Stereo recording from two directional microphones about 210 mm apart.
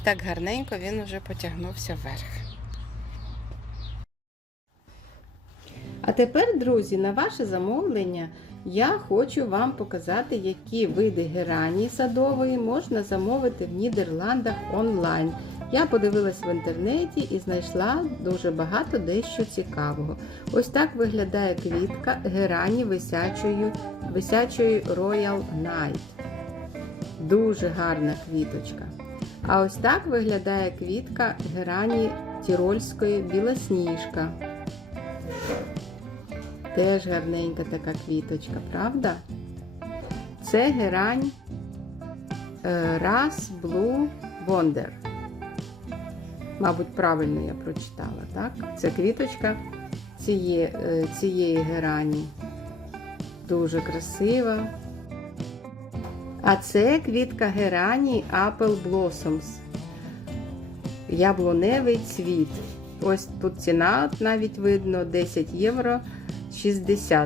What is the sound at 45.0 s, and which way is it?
Music, centre (ahead or behind).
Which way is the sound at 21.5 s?
Centre (ahead or behind).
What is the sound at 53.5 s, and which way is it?
A woman's voice, 15° left (ahead or behind).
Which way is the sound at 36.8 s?
20° left (ahead or behind).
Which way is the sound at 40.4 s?
20° left (ahead or behind).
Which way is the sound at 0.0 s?
Centre (ahead or behind).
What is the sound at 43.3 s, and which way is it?
Speech, centre (ahead or behind).